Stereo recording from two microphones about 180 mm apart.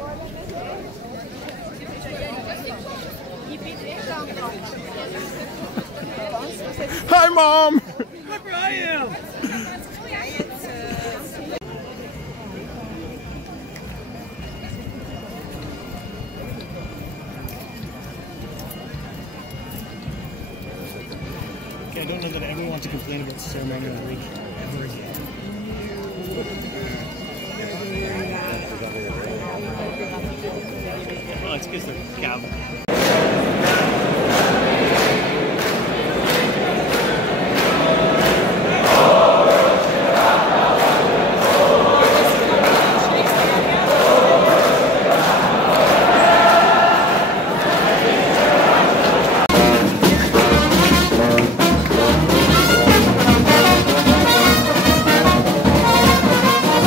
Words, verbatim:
Hi, Mom! Look where I am! Okay, I don't know that I ever want to complain about ceremonial week ever again. Well, it's because they're Calvin.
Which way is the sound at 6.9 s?
25° left (ahead or behind).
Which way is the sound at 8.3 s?
65° right (ahead or behind).